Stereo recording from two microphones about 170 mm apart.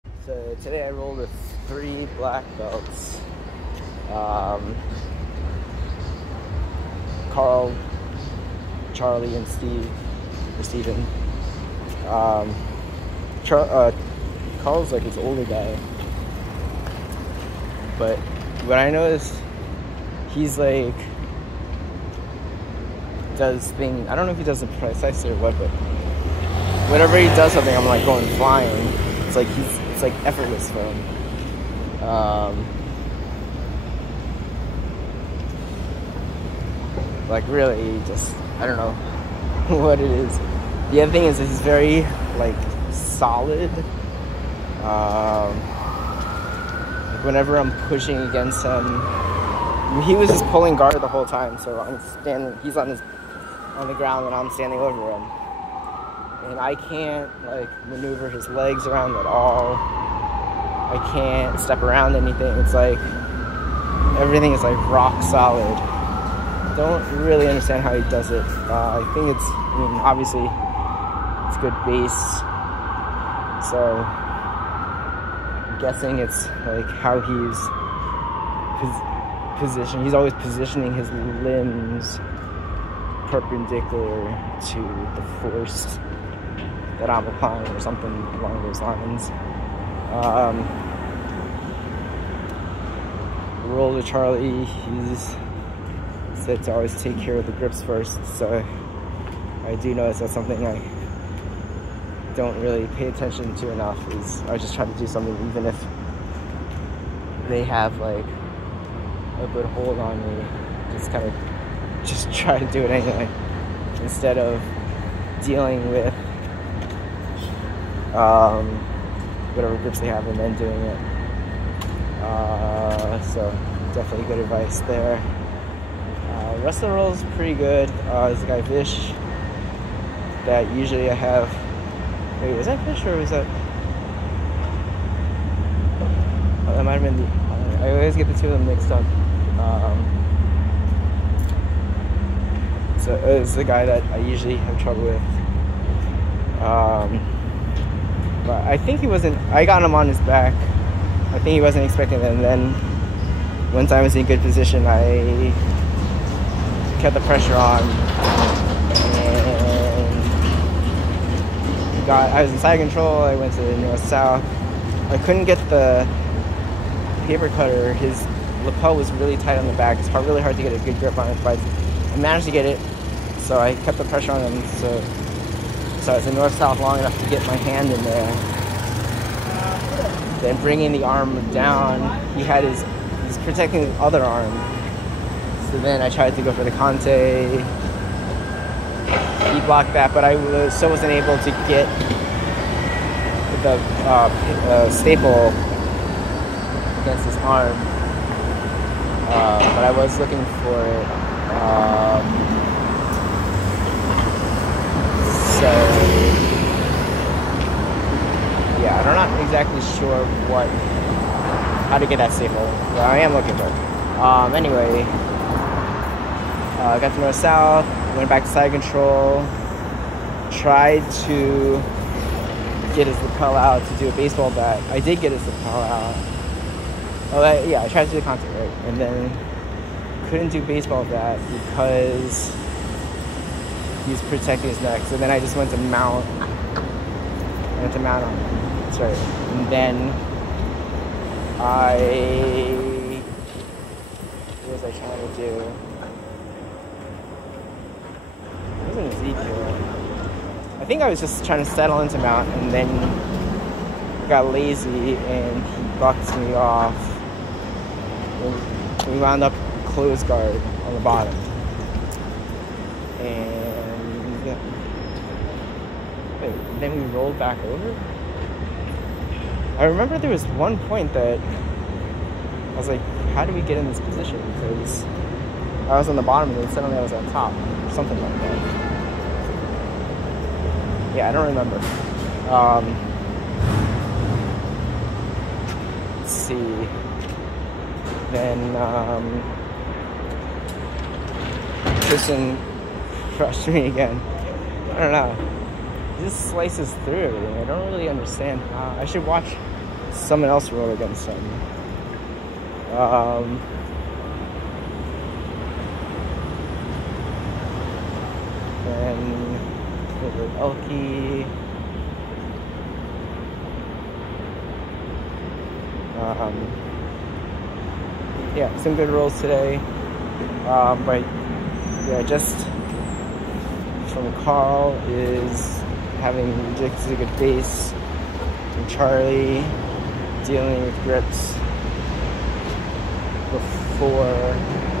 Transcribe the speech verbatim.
So today I rolled with three black belts. Um, Carl, Charlie, and Steve, or Steven. Um, Char uh, Carl's like his older guy, but what I noticed, he's like does thing. I don't know if he does it precisely or what, but whenever he does something, I'm like going flying. It's like he's it's like effortless for him. Um, like really, just I don't know what it is. The other thing is, he's very like solid. Um, like whenever I'm pushing against him, he was just pulling guard the whole time. So I'm standing, he's on his on the ground, and I'm standing over him, and I can't like maneuver his legs around at all. I can't step around anything. It's like everything is like rock solid. Don't really understand how he does it. Uh, I think it's, I mean, obviously it's good base, so I'm guessing it's like how he's pos positioned. He's always positioning his limbs perpendicular to the force that I'm applying, or something along those lines. Um, roller Charlie, he's said to always take care of the grips first, so I do notice that's something I don't really pay attention to enough. Is I just try to do something even if they have like a good hold on me, just kind of just try to do it anyway, instead of dealing with um, whatever grips they have and then doing it. Uh, so definitely good advice there. Uh, the rest of the roll is pretty good. Uh, there's a guy Vish that usually I have. Wait, was that Vish or was that? Oh, that might have been the. I always get the two of them mixed up. Um, so it's the guy that I usually have trouble with. Um, but I think he wasn't. I got him on his back. I think he wasn't expecting it, and then once I was in good position, I kept the pressure on, and got, I was in side control. I went to the north-south. I couldn't get the paper cutter. His lapel was really tight on the back. It's hard, really hard to get a good grip on it, but I managed to get it, so I kept the pressure on him. So So it's a north-south long enough to get my hand in there. Then bringing the arm down, he had his, he's protecting his other arm. So then I tried to go for the Kante. He blocked that, but I was, still wasn't able to get the uh, uh, staple against his arm. Uh, but I was looking for it. Um, so, yeah, I'm not exactly sure what, how to get that staple. Well, I am looking for it. Um, anyway, uh, got to north south, went back to side control, tried to get his lapel out to do a baseball bat. I did get his lapel out. Oh, I, yeah, I tried to do the contact, right? And then couldn't do baseball bat because he was protecting his neck. So then I just went to mount. I went to mount on him. That's right. And then I... What was I trying to do? It wasn't Ezekiel. I think I was just trying to settle into mount and then got lazy and he bucked me off. We wound up close guard on the bottom. And yeah. Wait, then we rolled back over? I remember there was one point that I was like, how do we get in this position? Because I was on the bottom and then suddenly I was on top or something like that. Yeah, I don't remember. Um, let's see. Then um, Tristan crushed me again. I don't know. He just slices through everything. I don't really understand how. I should watch someone else roll against him. Um, then over Elke. Um, yeah, some good rolls today. Um, but yeah, just from Carl is having ridiculously good base. From Charlie dealing with grips before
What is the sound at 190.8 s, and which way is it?
Speech, 50° right (ahead or behind).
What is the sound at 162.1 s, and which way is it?
Speech, 45° right (ahead or behind).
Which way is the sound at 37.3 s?
30° right (ahead or behind).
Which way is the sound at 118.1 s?
20° right (ahead or behind).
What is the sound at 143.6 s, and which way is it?
Speech, 45° right (ahead or behind).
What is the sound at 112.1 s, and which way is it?
Speech, 40° right (ahead or behind).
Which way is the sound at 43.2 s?
30° right (ahead or behind).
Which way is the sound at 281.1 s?
40° right (ahead or behind).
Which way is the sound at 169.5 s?
40° right (ahead or behind).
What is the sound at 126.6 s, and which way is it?
Speech, 45° right (ahead or behind).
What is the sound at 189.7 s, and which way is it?
Speech, 45° right (ahead or behind).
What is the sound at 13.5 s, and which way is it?
Speech, 30° right (ahead or behind).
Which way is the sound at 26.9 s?
40° right (ahead or behind).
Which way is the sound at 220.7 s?
50° right (ahead or behind).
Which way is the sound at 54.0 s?
45° right (ahead or behind).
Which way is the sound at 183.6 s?
40° right (ahead or behind).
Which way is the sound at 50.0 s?
30° right (ahead or behind).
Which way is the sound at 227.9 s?
40° right (ahead or behind).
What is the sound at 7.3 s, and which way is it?
Speech, 20° right (ahead or behind).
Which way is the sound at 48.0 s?
35° right (ahead or behind).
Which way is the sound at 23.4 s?
30° right (ahead or behind).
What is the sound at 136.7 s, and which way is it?
Speech, 50° right (ahead or behind).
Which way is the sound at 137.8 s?
40° right (ahead or behind).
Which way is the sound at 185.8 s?
30° right (ahead or behind).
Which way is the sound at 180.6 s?
35° right (ahead or behind).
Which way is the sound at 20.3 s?
35° right (ahead or behind).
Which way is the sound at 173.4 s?
20° right (ahead or behind).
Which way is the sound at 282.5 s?
35° right (ahead or behind).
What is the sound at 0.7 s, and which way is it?
Speech, 25° right (ahead or behind).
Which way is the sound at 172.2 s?
40° right (ahead or behind).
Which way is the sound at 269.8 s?
45° right (ahead or behind).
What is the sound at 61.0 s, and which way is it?
Speech, 40° right (ahead or behind).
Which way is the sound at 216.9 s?
45° right (ahead or behind).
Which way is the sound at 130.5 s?
40° right (ahead or behind).